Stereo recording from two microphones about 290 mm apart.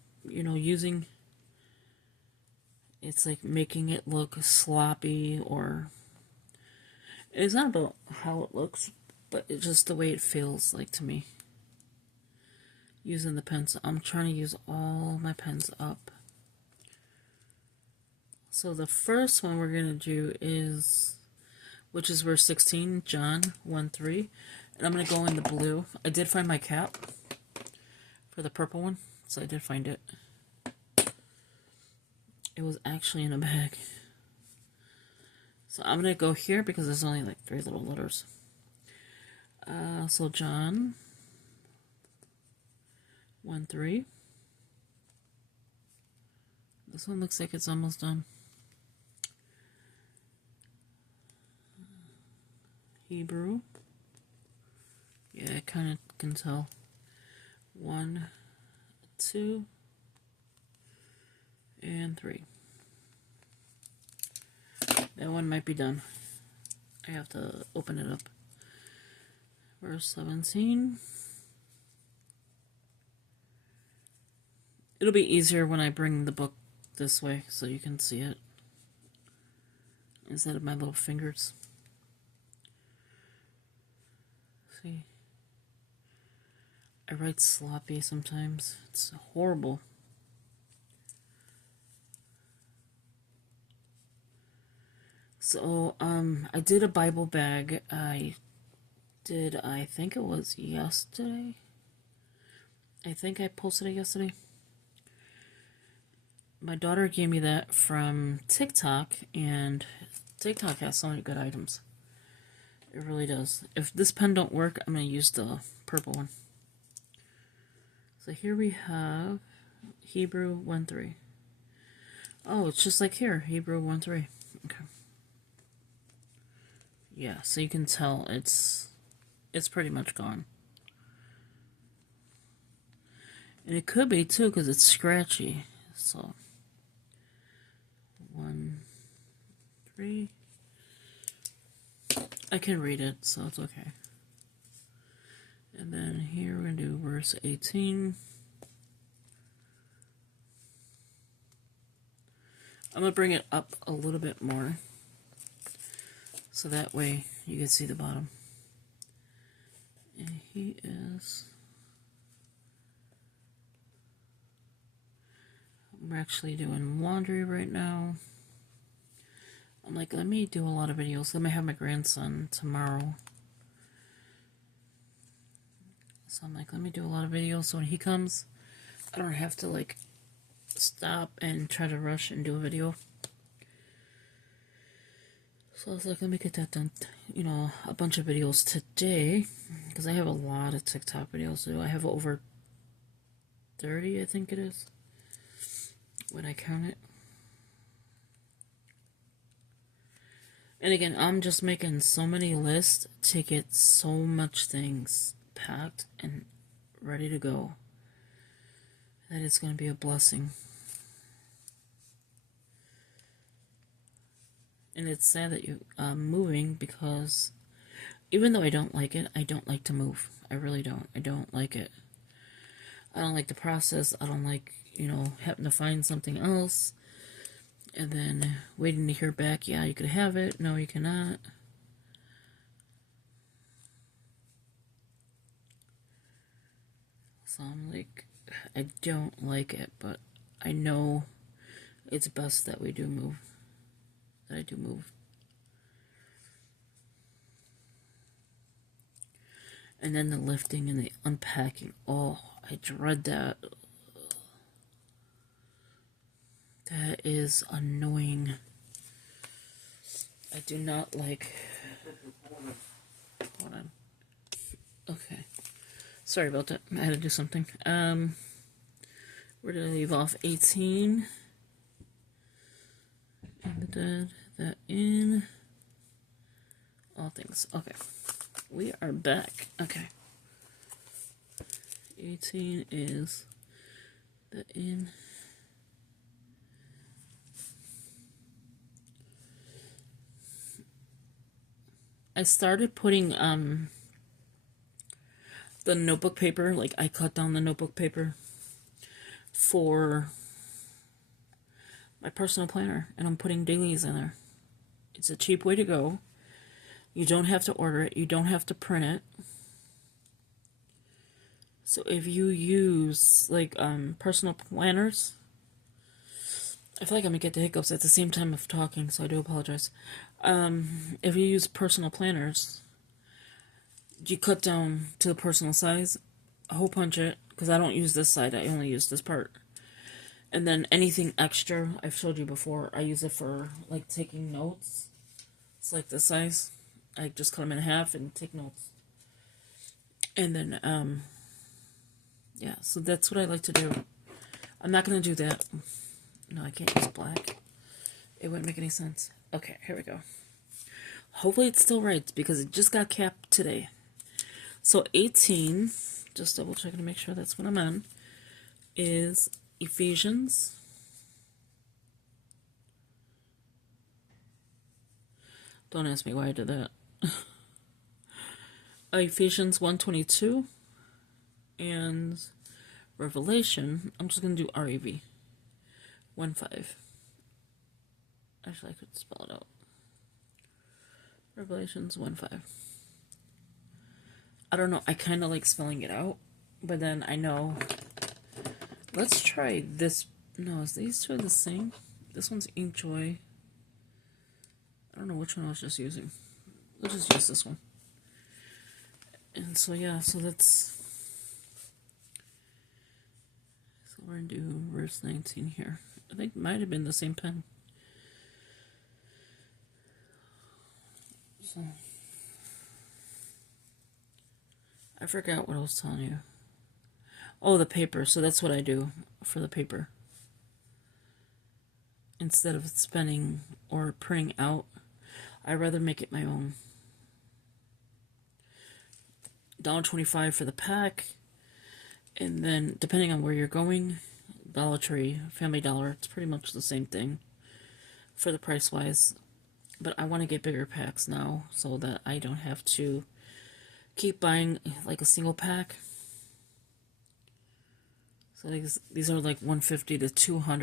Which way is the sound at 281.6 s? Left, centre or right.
Left.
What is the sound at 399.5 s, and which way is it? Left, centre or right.
Speech, left.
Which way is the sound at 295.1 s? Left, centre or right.
Left.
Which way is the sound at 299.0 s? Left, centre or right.
Left.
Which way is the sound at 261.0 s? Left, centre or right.
Left.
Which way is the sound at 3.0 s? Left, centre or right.
Left.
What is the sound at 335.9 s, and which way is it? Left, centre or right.
Speech, left.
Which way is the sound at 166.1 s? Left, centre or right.
Left.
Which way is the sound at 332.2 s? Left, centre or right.
Left.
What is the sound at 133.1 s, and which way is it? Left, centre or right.
Speech, left.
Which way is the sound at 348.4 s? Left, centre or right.
Left.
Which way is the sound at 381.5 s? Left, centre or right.
Left.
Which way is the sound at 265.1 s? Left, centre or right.
Left.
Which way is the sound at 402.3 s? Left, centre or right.
Left.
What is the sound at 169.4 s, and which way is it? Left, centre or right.
Speech, left.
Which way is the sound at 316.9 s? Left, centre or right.
Left.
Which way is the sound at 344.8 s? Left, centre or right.
Left.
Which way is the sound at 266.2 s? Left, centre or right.
Left.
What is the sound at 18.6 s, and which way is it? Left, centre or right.
Speech, left.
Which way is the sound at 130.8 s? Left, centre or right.
Left.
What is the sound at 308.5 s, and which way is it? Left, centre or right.
Speech, left.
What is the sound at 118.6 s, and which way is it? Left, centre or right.
Speech, left.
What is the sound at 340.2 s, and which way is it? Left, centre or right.
Speech, left.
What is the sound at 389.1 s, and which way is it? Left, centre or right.
Speech, left.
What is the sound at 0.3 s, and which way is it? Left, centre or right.
Speech, left.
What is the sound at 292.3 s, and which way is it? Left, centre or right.
A woman's voice, left.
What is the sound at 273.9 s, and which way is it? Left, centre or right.
Speech, left.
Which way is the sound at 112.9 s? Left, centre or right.
Left.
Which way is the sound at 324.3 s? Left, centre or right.
Left.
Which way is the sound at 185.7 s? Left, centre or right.
Left.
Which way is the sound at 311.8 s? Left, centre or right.
Left.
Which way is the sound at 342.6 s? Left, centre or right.
Left.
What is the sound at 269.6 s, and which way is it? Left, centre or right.
Speech, left.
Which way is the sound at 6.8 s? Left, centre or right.
Left.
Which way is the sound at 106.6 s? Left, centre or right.
Left.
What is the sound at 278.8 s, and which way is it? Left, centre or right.
Speech, left.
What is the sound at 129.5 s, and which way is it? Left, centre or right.
Speech, left.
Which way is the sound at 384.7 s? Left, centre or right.
Left.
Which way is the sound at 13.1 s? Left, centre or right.
Left.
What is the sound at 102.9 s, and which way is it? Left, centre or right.
Speech, left.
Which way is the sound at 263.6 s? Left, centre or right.
Left.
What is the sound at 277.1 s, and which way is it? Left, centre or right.
Speech, left.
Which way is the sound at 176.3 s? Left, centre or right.
Left.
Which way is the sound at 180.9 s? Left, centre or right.
Left.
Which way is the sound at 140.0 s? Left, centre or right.
Left.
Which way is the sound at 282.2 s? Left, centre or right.
Left.